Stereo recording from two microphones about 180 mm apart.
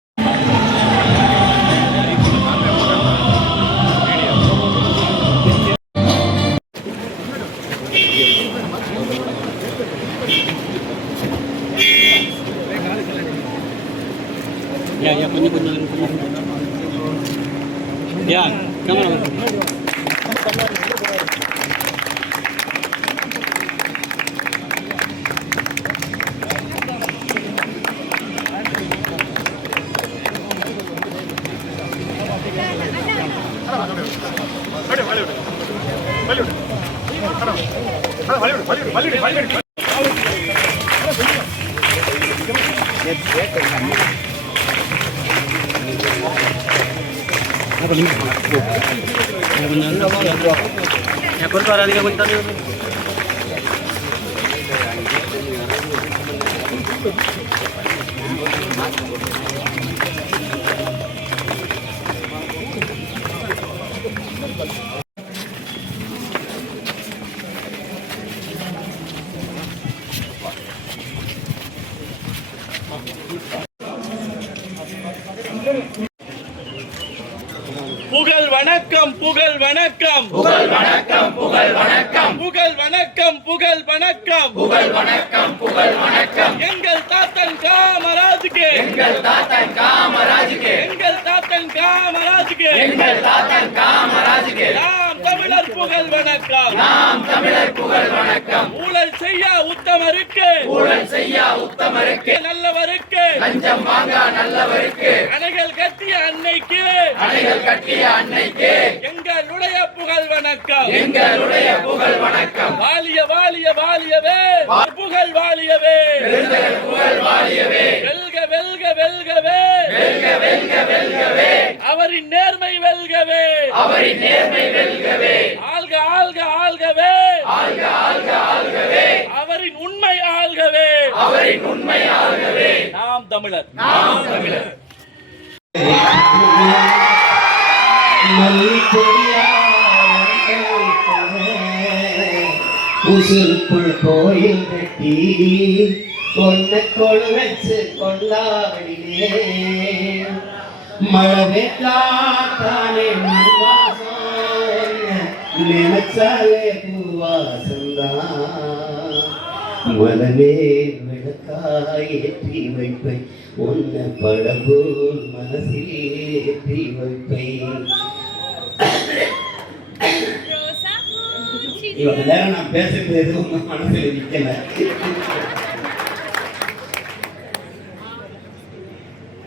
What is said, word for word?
Ya, ya, punya punya ya, kamera. புகழ் வணக்கம் புகழ் வணக்கம் புகழ் வணக்கம் புகழ் வணக்கம் புகழ் வணக்கம் புகழ் வணக்கம் புகழ் வணக்கம் புகழ் வணக்கம் எங்கள் தாத்தன் காமராஜுக்கு எங்கள் தாத்தன் காமராஜுக்கு எங்கள் தாத்தன் காமராஜுக்கு எங்கள் தாத்தன் காமராஜுக்கு நாம் தமிழர் புகழ் வணக்கம் நாம் தமிழர் புகழ் வணக்கம் ஊழல் செய்ய உத்தமருக்கு ஊழல் செய்ய உத்தமருக்கு நல்லவருக்கு லஞ்சம் வாங்க நல்லவருக்கு அணைகள் கட்டிய அன்னைக்கு அணைகள் கட்டிய அன்னைக்கு எங்களுடைய புகழ் வணக்கம் எங்களுடைய புகழ் வணக்கம் வாலிய வாலிய வாலியவே புகழ் வாலியவே புகழ் வாலியவே வெல்க வெல்க வெல்கவே வெல்க வெல்க வெல்கவே அவரின் நேர்மை வெல்கவே அவரின் நேர்மை வெல்கவே ஆள்க ஆள்க ஆள்கவே ஆள்க ஆள்க ஆள்கவே அவரின் உண்மை ஆள்கவே அவரின் உண்மை ஆள்கவே நாம் தமிழர் நாம் தமிழர் உசுருக்குள் கோயில் கட்டி கொன்ன கொள் வச்சு கொண்டாடினே மழை காத்தானே நினைச்சாலே பூவாசந்தான் மலமே விளக்காயேற்றி வைப்பை உன்ன படபோல் மனசில் ஏற்றி வைப்பை இவங்க நேரம் நான் பேசுறது எதுவும் மனசில் நிற்கல.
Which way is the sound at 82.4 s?
65° left (ahead or behind).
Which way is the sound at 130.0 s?
60° left (ahead or behind).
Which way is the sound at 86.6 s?
65° left (ahead or behind).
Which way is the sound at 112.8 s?
65° left (ahead or behind).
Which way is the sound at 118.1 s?
65° left (ahead or behind).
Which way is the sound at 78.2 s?
55° left (ahead or behind).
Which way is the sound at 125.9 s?
60° left (ahead or behind).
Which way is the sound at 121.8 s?
60° left (ahead or behind).